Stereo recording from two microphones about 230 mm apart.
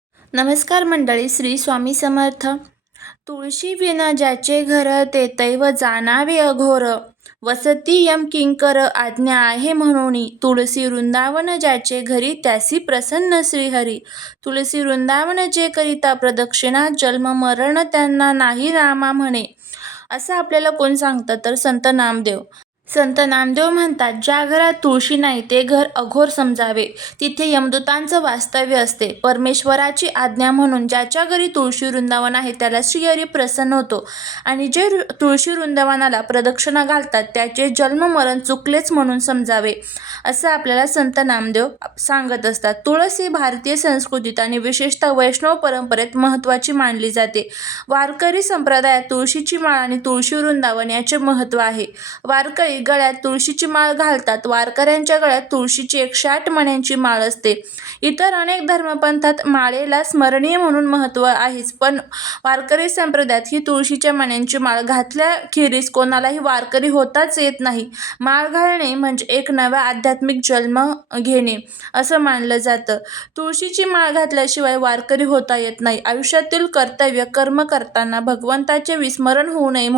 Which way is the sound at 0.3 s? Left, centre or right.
Centre.